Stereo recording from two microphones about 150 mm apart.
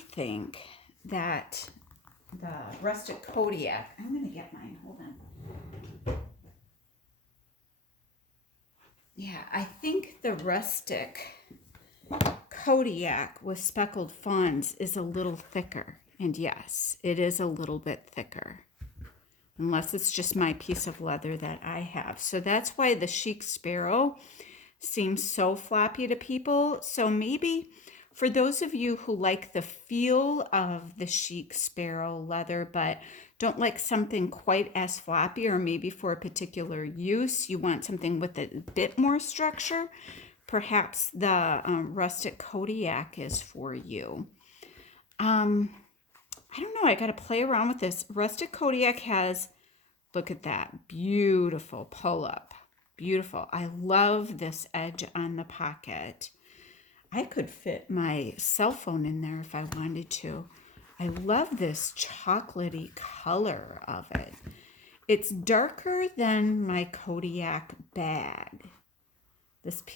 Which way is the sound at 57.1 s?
60° left (ahead or behind).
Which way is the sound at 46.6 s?
45° left (ahead or behind).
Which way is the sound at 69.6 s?
55° left (ahead or behind).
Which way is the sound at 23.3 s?
50° left (ahead or behind).